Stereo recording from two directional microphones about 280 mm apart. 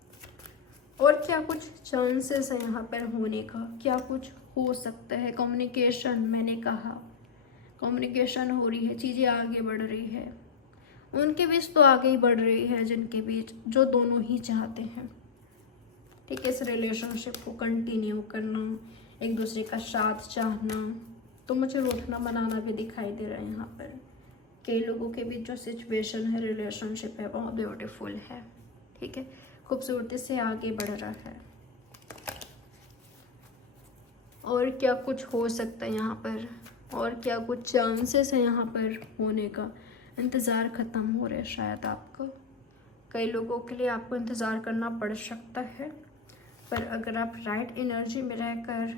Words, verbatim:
और क्या कुछ चांसेस है यहाँ पर होने का, क्या कुछ हो सकता है। कम्युनिकेशन, मैंने कहा कम्युनिकेशन हो रही है, चीज़ें आगे बढ़ रही है। उनके बीच तो आगे ही बढ़ रही है जिनके बीच, जो दोनों ही चाहते हैं, ठीक है, इस रिलेशनशिप को कंटिन्यू करना, एक दूसरे का साथ चाहना। तो मुझे रोकना बनाना भी दिखाई दे रहा है यहाँ पर। कई लोगों के बीच जो सिचुएशन है, रिलेशनशिप है, बहुत ब्यूटीफुल है, ठीक है, खूबसूरती से आगे बढ़ रहा है। और क्या कुछ हो सकता है यहाँ पर, और क्या कुछ चांसेस है यहाँ पर होने का। इंतज़ार ख़त्म हो रहा है शायद आपको, कई लोगों के लिए आपको इंतज़ार करना पड़ सकता है। पर अगर आप राइट एनर्जी में रहकर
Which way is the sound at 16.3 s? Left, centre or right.
Centre.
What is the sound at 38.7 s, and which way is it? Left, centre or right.
Speech, left.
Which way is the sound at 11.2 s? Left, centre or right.
Left.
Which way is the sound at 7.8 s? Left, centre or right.
Left.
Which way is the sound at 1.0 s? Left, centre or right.
Centre.